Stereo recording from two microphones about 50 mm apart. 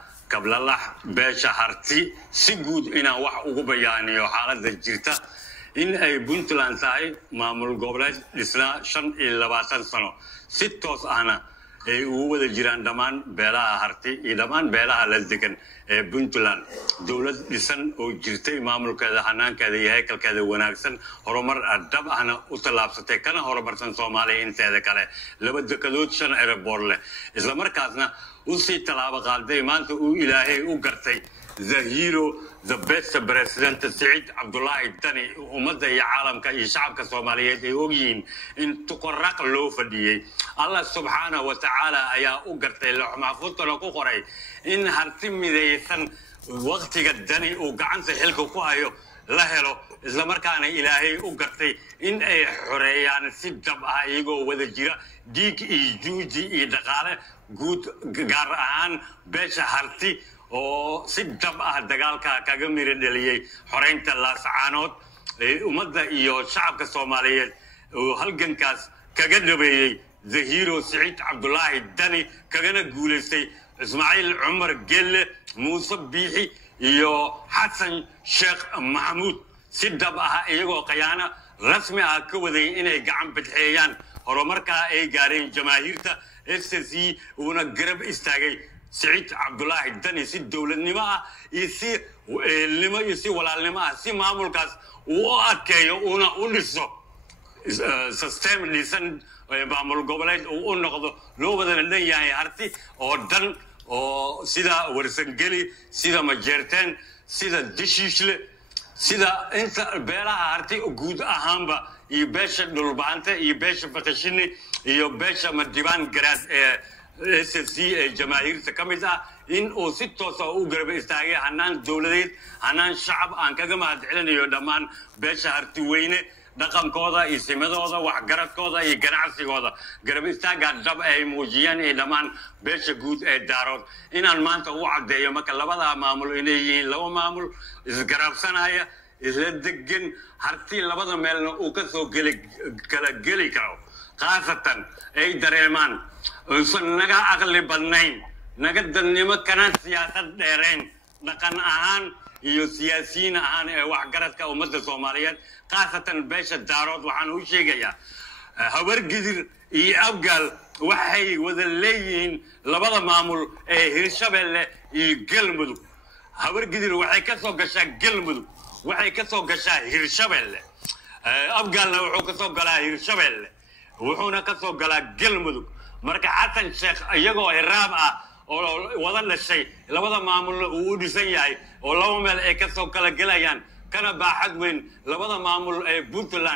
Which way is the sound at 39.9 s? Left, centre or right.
Right.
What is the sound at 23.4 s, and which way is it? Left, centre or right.
A man's voice, right.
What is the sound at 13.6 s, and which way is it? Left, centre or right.
A man's voice, right.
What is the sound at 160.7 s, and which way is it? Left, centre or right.
Speech, right.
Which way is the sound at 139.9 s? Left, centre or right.
Right.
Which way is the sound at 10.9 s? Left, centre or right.
Right.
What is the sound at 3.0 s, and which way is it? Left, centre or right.
Speech, centre.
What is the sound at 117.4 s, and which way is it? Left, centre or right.
A man's voice, right.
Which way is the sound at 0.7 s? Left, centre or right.
Right.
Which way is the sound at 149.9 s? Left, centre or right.
Right.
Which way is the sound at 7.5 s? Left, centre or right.
Right.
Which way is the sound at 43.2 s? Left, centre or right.
Right.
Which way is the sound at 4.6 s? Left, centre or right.
Right.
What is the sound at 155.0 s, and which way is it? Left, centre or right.
A man's voice, right.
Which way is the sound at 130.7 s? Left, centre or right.
Right.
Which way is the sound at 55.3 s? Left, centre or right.
Right.